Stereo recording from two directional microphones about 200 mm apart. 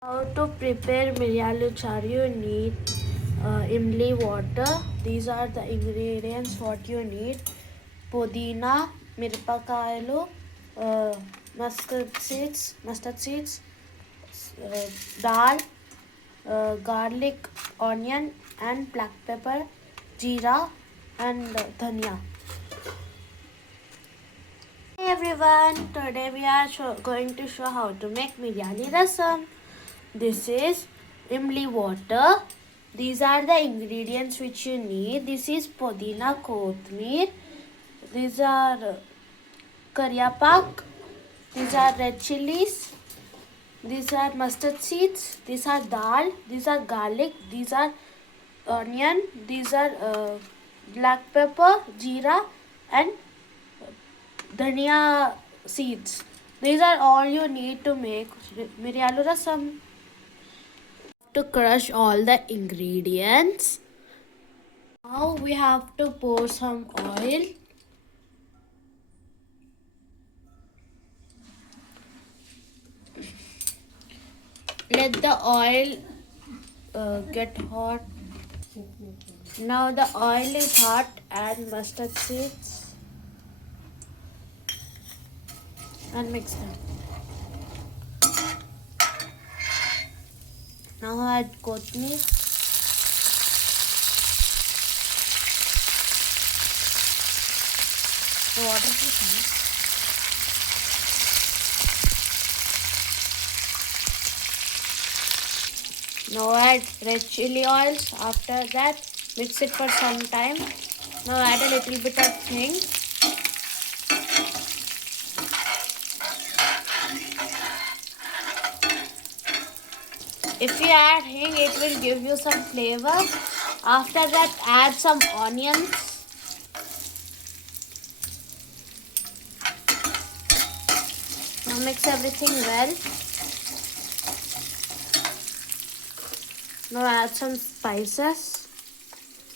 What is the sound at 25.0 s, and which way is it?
A woman's voice, 10° left (ahead or behind).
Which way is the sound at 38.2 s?
10° left (ahead or behind).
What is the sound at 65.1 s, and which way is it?
Speech, 30° left (ahead or behind).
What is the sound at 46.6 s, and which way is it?
A woman's voice, centre (ahead or behind).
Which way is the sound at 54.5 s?
Centre (ahead or behind).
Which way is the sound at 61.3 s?
35° left (ahead or behind).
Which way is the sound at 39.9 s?
10° left (ahead or behind).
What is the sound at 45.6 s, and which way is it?
A woman's voice, 10° left (ahead or behind).